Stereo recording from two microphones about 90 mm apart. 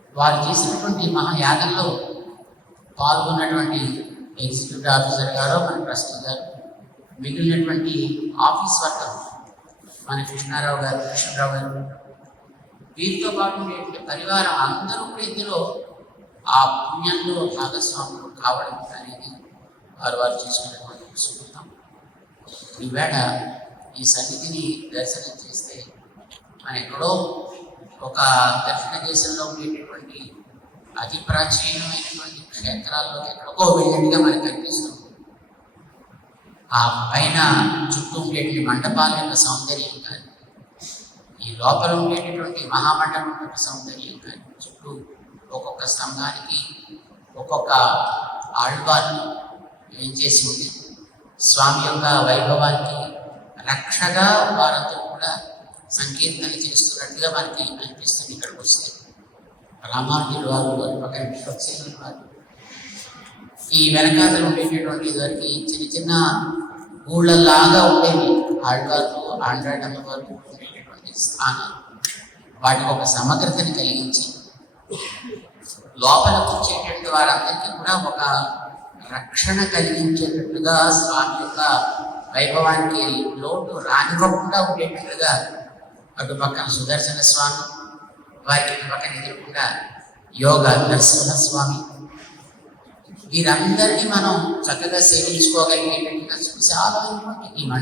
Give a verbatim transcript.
వారు చేసినటువంటి మహాయాగంలో పాల్గొన్నటువంటి ఎగ్జిక్యూటివ్ ఆఫీసర్ గారు, మన ట్రస్టీ గారు, మిగిలినటువంటి ఆఫీస్ వర్కర్ మన కృష్ణారావు గారు, కృష్ణరావు గారు, వీరితో పాటు ఉండేటువంటి పరివారం అందరూ కూడా ఇందులో ఆ పుణ్యంలో భాగస్వాములు కావడం అనేది వారు వారు చేసుకున్నటువంటి సుకృతం. ఈవేళ ఈ సన్నిధిని దర్శనం చేస్తే మన ఎక్కడో ఒక దక్షిణ దేశంలో ఉండేటటువంటి అతి ప్రాచీనమైనటువంటి క్షేత్రాల్లోకి ఎక్కడికో వెళ్ళినట్టుగా మనకు కనిపిస్తుంది. ఆ పైన చుట్టూ ఉండేటువంటి మండపాల యొక్క సౌందర్యం కానీ, ఈ లోపల ఉండేటటువంటి మహామండపం యొక్క సౌందర్యం కానీ, చుట్టూ ఒక్కొక్క స్తంభానికి ఒక్కొక్క ఆళ్వార్ను ఏం చేసి ఉంది, స్వామి యొక్క వైభవానికి రక్షగా వారందరూ కూడా సంకీర్తన చేస్తున్నట్టుగా మనకి అనిపిస్తుంది. ఇక్కడికి వస్తే రామానుజులు వారు పక్కన విశ్వక్సేనులు వారు ఈ వెనకాతలు ఉండేటటువంటి ఇదివరకు చిన్న చిన్న ఊళ్ళలాగా ఉండేవి ఆళ్వార్లు, ఆండ్రాడమ్మ వారు ఉండేటటువంటి స్థానాలు. వాటికి ఒక సమగ్రతని కలిగించి లోపల కూర్చేటటువంటి వారందరికీ కూడా ఒక రక్షణ కలిగించేటట్టుగా స్వామి యొక్క వైభవానికి లోటు రానివ్వకుండా ఉండేటట్లుగా అటు పక్కన సుదర్శన స్వామి, వారికి ఇటు పక్కన ఎదురుకుండా యోగ నరసింహస్వామి, వీరందరినీ మనం చక్కగా సేవించుకోగలిగేటట్టుగా చూసి ఆలోచించుకోండి. ఈ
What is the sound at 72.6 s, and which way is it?
A man's voice, 15° left (ahead or behind).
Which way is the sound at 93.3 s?
10° left (ahead or behind).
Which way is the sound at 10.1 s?
15° left (ahead or behind).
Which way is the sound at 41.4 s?
15° left (ahead or behind).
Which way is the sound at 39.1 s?
15° left (ahead or behind).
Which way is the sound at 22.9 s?
15° left (ahead or behind).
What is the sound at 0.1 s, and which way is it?
A man's voice, 15° left (ahead or behind).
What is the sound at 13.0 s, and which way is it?
A man's voice, 15° left (ahead or behind).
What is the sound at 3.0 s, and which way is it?
A man's voice, 15° left (ahead or behind).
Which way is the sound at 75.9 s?
15° left (ahead or behind).